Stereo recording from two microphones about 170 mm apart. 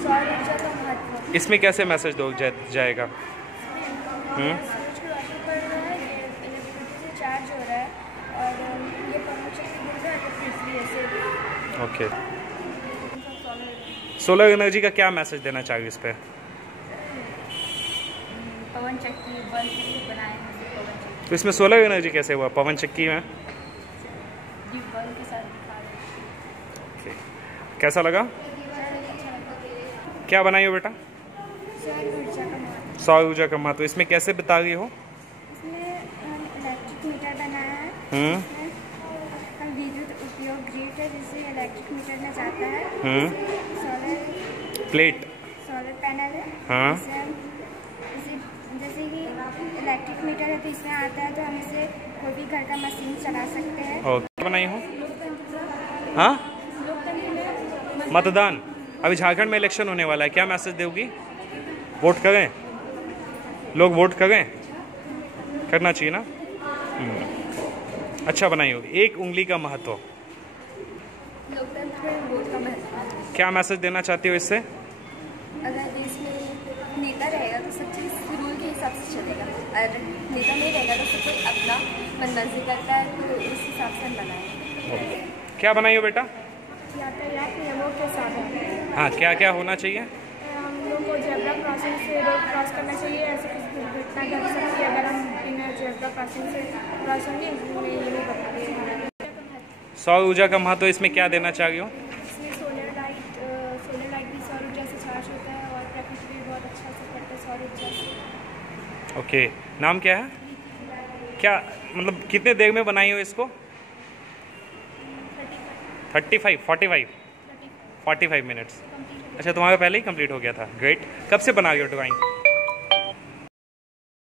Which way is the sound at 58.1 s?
10° right (ahead or behind).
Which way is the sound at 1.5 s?
Centre (ahead or behind).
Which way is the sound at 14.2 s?
10° right (ahead or behind).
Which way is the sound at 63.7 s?
5° right (ahead or behind).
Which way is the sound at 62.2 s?
10° right (ahead or behind).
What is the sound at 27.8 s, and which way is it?
Speech, 10° right (ahead or behind).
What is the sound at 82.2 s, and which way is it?
A woman's voice, 25° left (ahead or behind).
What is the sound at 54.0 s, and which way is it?
Speech, 5° right (ahead or behind).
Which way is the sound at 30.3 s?
5° right (ahead or behind).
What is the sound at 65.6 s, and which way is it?
Speech, 10° right (ahead or behind).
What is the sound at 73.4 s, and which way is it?
Speech, 5° right (ahead or behind).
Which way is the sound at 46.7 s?
5° right (ahead or behind).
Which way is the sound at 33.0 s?
10° right (ahead or behind).